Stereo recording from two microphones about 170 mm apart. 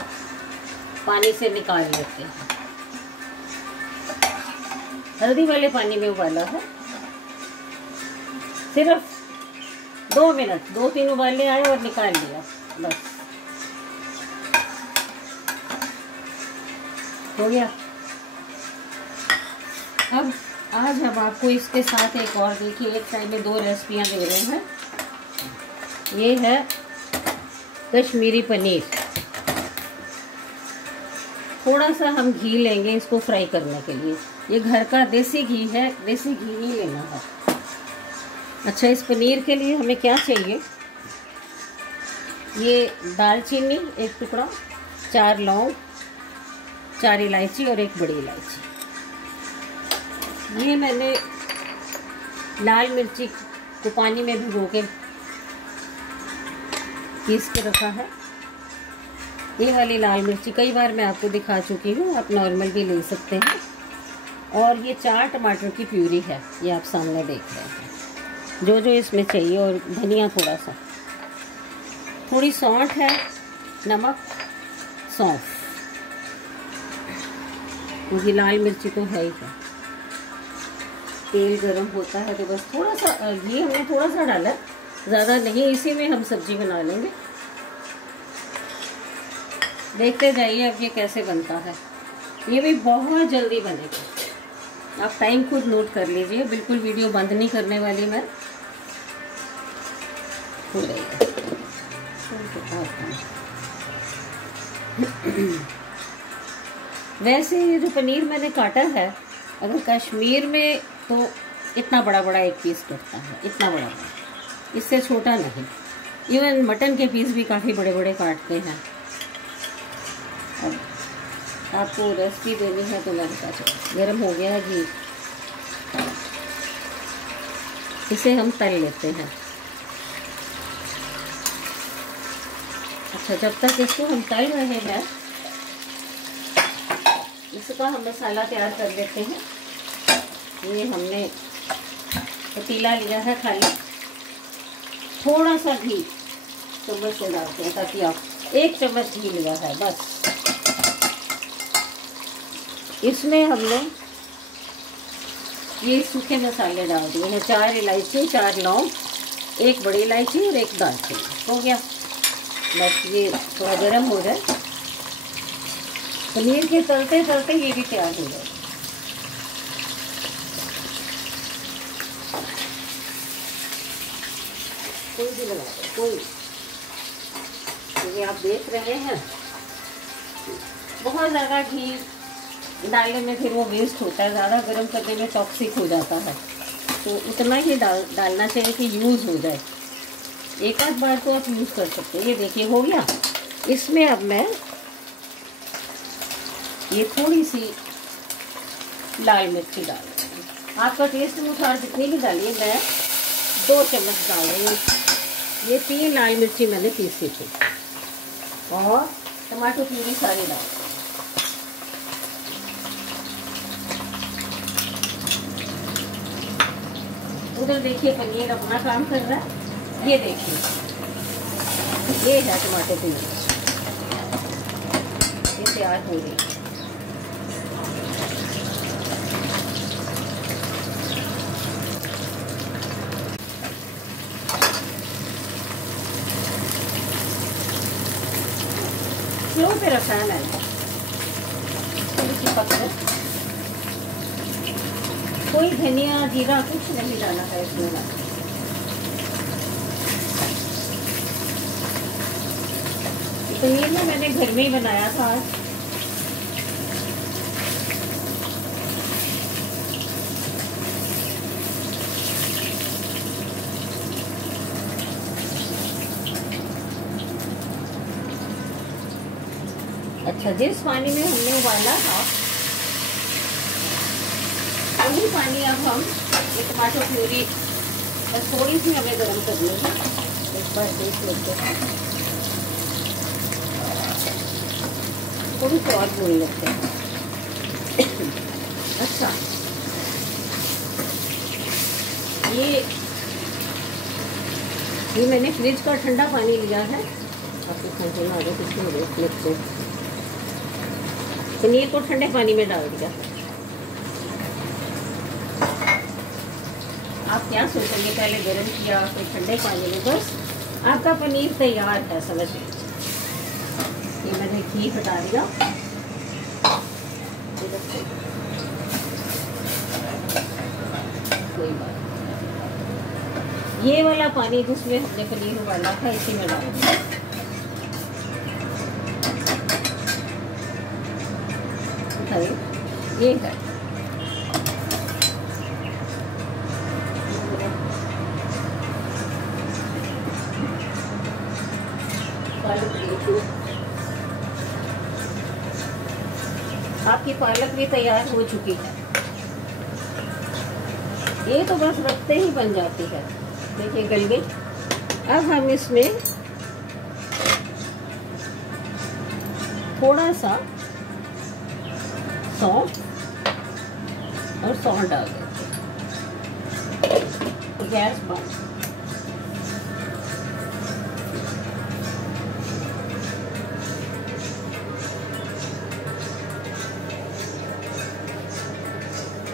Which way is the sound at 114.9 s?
65° left (ahead or behind).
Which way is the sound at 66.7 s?
50° left (ahead or behind).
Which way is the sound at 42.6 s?
50° left (ahead or behind).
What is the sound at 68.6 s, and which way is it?
Speech, 55° left (ahead or behind).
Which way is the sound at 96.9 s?
75° left (ahead or behind).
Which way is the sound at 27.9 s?
50° left (ahead or behind).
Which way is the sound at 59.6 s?
55° left (ahead or behind).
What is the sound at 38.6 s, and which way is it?
Speech, 70° left (ahead or behind).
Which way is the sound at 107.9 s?
55° left (ahead or behind).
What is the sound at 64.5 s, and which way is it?
Speech, 50° left (ahead or behind).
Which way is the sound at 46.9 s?
70° left (ahead or behind).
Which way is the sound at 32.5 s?
50° left (ahead or behind).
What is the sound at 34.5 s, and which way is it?
Speech, 60° left (ahead or behind).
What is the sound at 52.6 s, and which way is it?
Speech, 55° left (ahead or behind).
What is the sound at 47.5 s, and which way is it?
A woman's voice, 70° left (ahead or behind).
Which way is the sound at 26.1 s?
50° left (ahead or behind).